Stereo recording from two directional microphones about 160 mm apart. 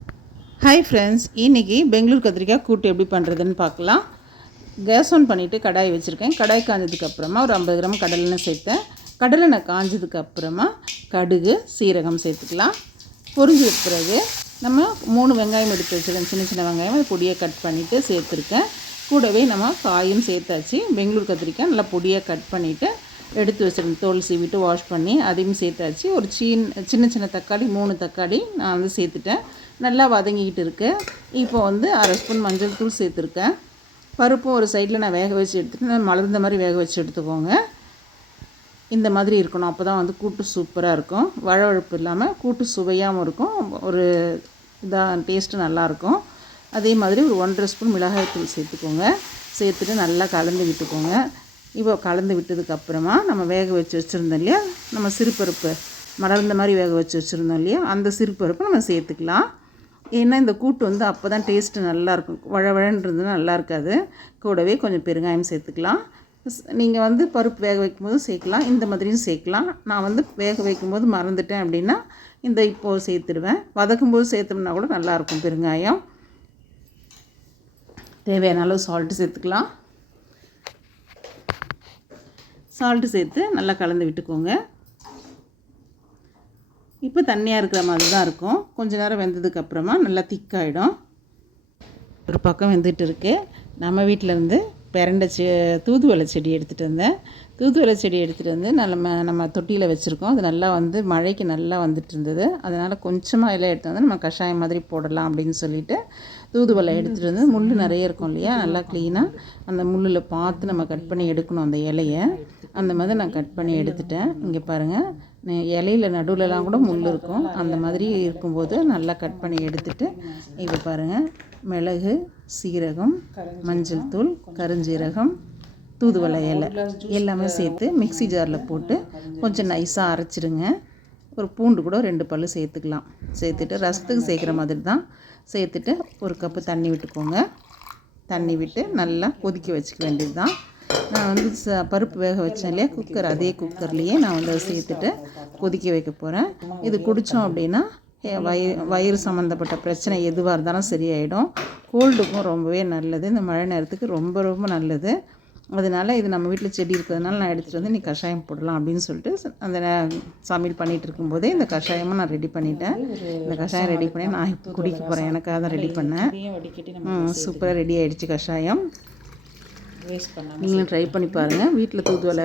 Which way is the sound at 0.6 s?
55° right (ahead or behind).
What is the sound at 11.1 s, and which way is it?
Frying, 30° right (ahead or behind).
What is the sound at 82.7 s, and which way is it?
A woman's voice, 15° right (ahead or behind).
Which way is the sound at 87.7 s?
25° right (ahead or behind).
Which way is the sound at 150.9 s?
20° right (ahead or behind).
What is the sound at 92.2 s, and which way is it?
A woman's voice, 65° right (ahead or behind).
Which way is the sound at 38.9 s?
25° right (ahead or behind).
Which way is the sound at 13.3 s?
30° right (ahead or behind).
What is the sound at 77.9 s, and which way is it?
Speech, 15° right (ahead or behind).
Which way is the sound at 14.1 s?
30° right (ahead or behind).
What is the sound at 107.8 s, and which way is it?
A woman's voice, 30° right (ahead or behind).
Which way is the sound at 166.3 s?
40° right (ahead or behind).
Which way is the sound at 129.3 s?
20° right (ahead or behind).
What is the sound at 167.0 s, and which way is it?
Speech, 15° right (ahead or behind).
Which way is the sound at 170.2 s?
15° right (ahead or behind).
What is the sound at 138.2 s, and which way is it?
A woman's voice, 20° right (ahead or behind).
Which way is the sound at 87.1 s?
10° right (ahead or behind).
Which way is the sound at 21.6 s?
30° right (ahead or behind).